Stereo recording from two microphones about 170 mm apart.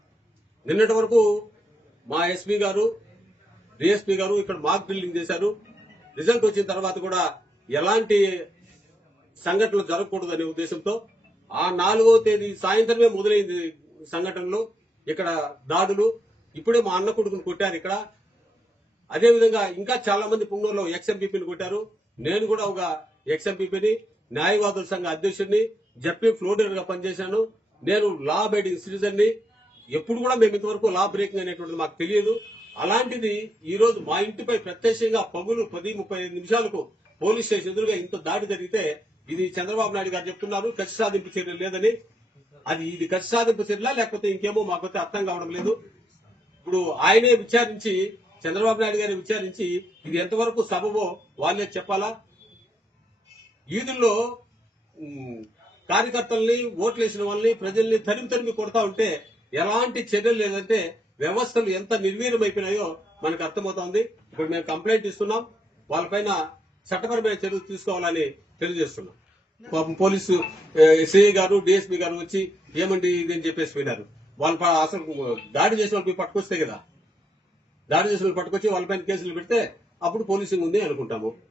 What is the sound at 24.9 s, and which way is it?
A man's voice, 5° right (ahead or behind).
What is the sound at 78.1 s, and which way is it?
Speech, centre (ahead or behind).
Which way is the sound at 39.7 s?
5° right (ahead or behind).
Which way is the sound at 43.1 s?
5° right (ahead or behind).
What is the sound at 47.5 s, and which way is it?
A man's voice, centre (ahead or behind).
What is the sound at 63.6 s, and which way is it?
Speech, centre (ahead or behind).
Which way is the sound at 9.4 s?
10° right (ahead or behind).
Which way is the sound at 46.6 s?
25° right (ahead or behind).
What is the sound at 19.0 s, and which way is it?
A man's voice, 5° right (ahead or behind).